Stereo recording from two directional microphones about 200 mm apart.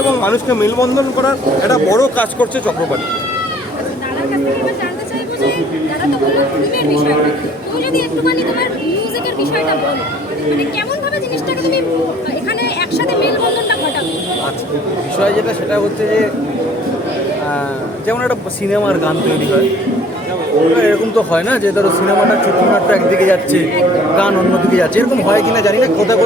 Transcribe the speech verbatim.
এবং মানুষকে মেলবন্ধন করার একটা বড় কাজ করছে চক্রপাণি। আচ্ছা, বিষয় যেটা সেটা হচ্ছে যে যেমন একটা সিনেমার গান তৈরি হয়, এরকম তো হয় না যে ধরো সিনেমাটা চিত্রনাট্য একদিকে যাচ্ছে, গান অন্যদিকে যাচ্ছে, এরকম হয় কিনা জানি না। কথা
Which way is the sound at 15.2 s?
5° left (ahead or behind).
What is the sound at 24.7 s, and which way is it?
Speech, 10° left (ahead or behind).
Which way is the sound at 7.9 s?
50° left (ahead or behind).